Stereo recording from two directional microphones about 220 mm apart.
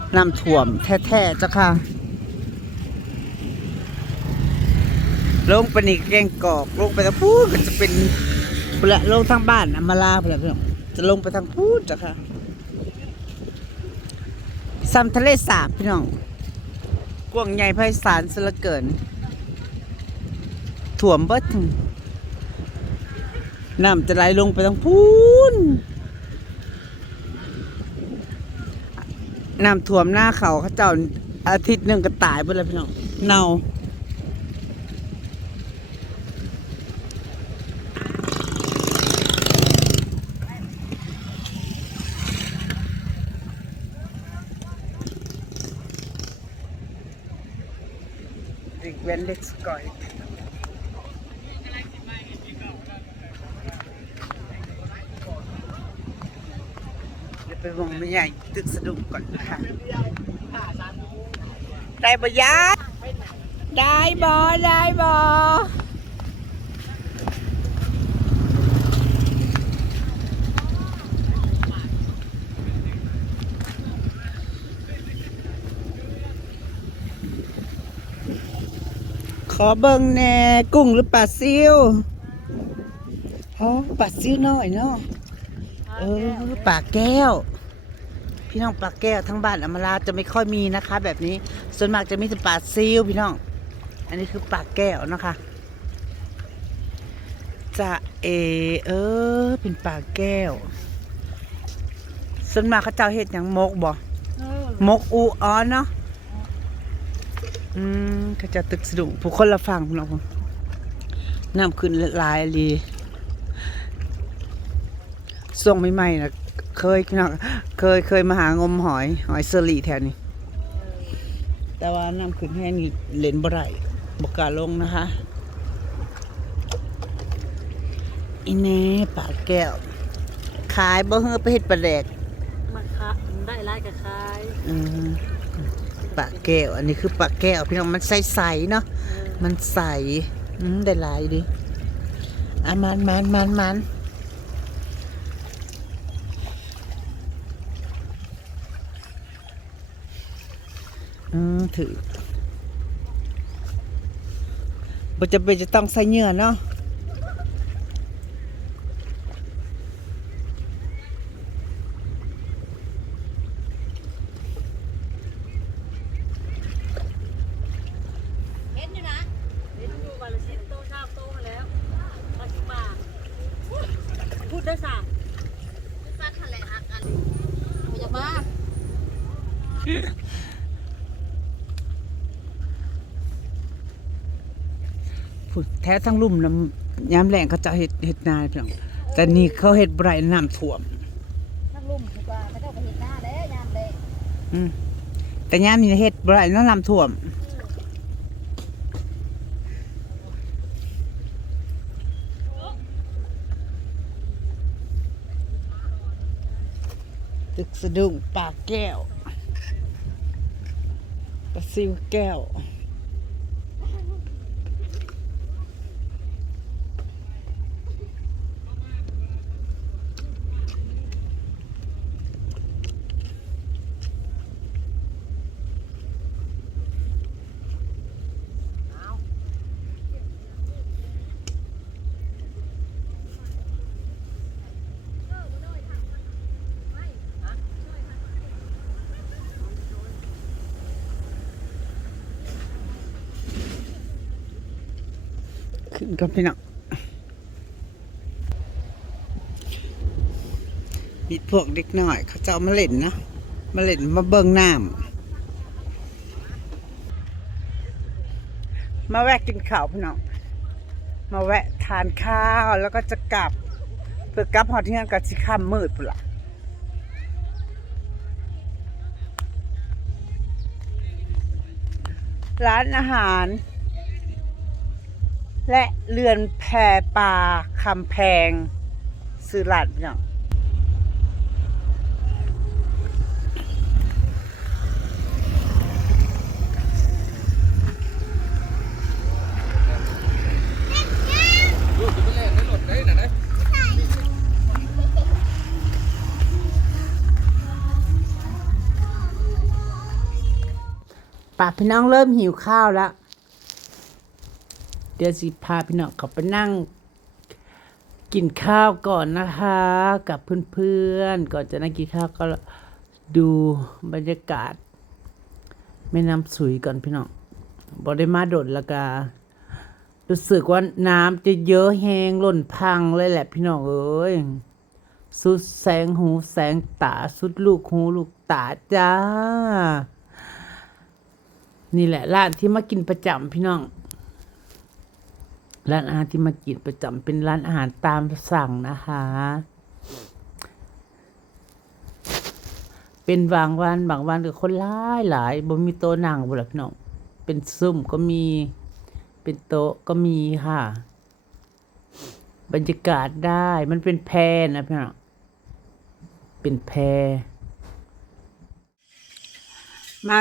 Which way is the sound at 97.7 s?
Centre (ahead or behind).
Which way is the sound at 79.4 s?
40° left (ahead or behind).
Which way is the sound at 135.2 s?
45° right (ahead or behind).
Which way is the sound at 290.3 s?
40° right (ahead or behind).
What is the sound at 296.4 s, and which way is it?
Music, 25° right (ahead or behind).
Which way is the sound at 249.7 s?
35° left (ahead or behind).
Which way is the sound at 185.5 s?
45° left (ahead or behind).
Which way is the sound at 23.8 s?
25° left (ahead or behind).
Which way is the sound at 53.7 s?
10° left (ahead or behind).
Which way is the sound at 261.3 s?
10° left (ahead or behind).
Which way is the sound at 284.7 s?
55° right (ahead or behind).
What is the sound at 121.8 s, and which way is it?
Speech, 35° left (ahead or behind).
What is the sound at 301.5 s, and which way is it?
Speech, 15° right (ahead or behind).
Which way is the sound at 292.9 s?
40° right (ahead or behind).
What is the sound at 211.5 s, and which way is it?
A woman's voice, 35° left (ahead or behind).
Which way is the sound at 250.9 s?
40° left (ahead or behind).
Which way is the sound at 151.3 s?
20° left (ahead or behind).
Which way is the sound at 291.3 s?
35° right (ahead or behind).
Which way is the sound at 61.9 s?
10° left (ahead or behind).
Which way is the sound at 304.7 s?
5° right (ahead or behind).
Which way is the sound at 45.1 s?
30° left (ahead or behind).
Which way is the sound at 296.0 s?
15° right (ahead or behind).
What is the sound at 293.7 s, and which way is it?
Music, 45° right (ahead or behind).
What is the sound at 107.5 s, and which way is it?
Speech, 10° left (ahead or behind).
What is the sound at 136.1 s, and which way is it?
Speech, 15° left (ahead or behind).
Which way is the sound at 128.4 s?
25° left (ahead or behind).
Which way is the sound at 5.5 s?
10° left (ahead or behind).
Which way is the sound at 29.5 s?
15° left (ahead or behind).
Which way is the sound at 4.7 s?
50° right (ahead or behind).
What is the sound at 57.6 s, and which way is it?
Speech, 15° left (ahead or behind).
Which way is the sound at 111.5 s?
25° left (ahead or behind).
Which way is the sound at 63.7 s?
25° left (ahead or behind).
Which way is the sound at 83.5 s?
40° left (ahead or behind).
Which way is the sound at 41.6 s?
35° left (ahead or behind).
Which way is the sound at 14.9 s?
20° left (ahead or behind).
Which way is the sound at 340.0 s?
Centre (ahead or behind).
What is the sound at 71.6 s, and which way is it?
Clip-clop, 10° left (ahead or behind).